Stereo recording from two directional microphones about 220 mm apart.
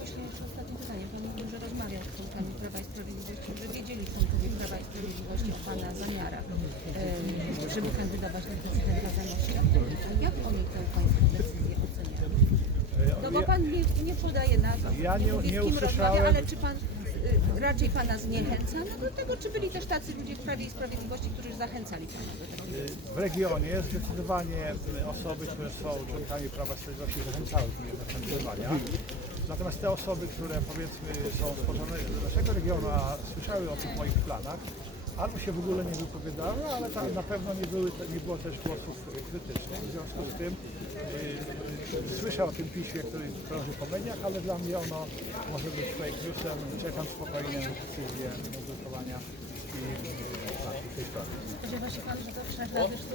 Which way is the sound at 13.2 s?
50° right (ahead or behind).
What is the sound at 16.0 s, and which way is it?
Speech, 50° right (ahead or behind).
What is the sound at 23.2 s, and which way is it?
Speech, 10° right (ahead or behind).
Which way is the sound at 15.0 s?
10° right (ahead or behind).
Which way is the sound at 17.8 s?
45° right (ahead or behind).